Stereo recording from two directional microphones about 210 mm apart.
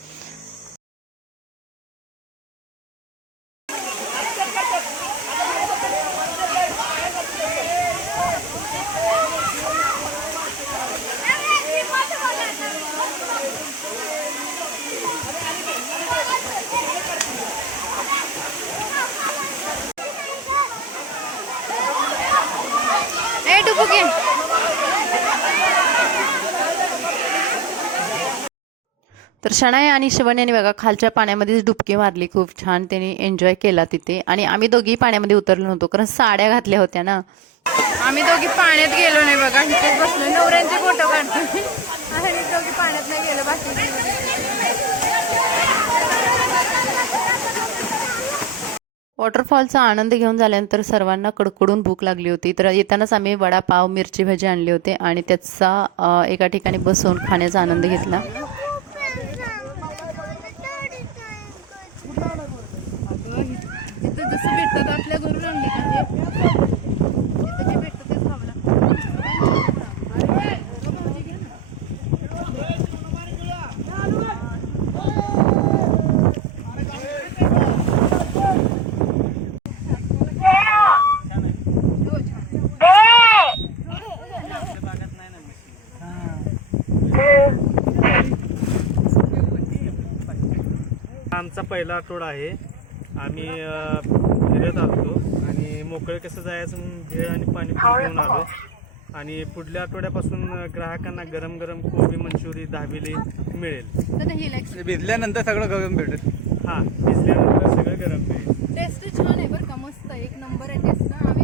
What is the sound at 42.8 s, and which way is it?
Speech, 15° left (ahead or behind).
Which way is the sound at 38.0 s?
5° left (ahead or behind).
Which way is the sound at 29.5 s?
45° right (ahead or behind).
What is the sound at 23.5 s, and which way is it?
Speech, 5° right (ahead or behind).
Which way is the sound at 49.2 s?
50° right (ahead or behind).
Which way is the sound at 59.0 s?
5° left (ahead or behind).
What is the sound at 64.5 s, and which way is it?
Vehicle, 50° left (ahead or behind).